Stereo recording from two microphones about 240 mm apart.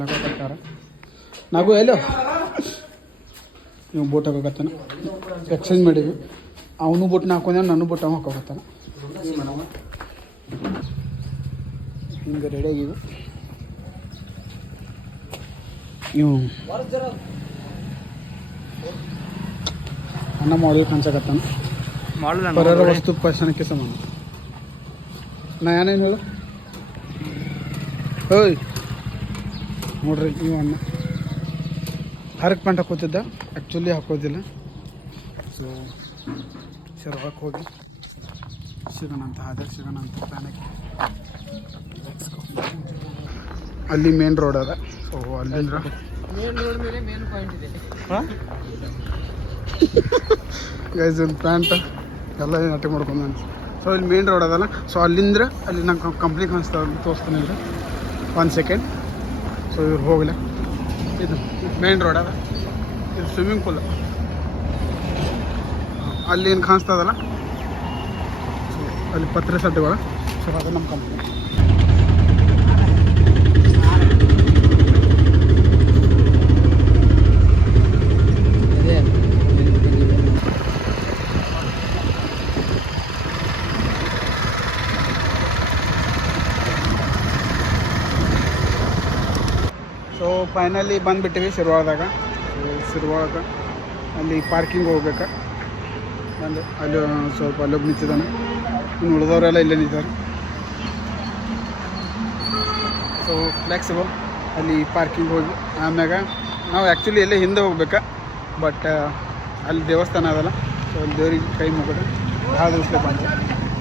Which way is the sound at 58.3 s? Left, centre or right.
Centre.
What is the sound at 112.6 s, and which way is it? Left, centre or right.
Speech, centre.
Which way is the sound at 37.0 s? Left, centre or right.
Centre.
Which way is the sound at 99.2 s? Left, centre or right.
Centre.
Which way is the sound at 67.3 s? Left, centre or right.
Centre.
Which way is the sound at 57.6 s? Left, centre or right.
Centre.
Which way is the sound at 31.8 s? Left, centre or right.
Centre.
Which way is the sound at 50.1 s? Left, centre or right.
Right.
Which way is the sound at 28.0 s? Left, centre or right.
Centre.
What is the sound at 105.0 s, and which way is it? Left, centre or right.
Speech, centre.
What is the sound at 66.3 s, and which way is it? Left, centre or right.
Speech, centre.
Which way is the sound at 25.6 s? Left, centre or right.
Centre.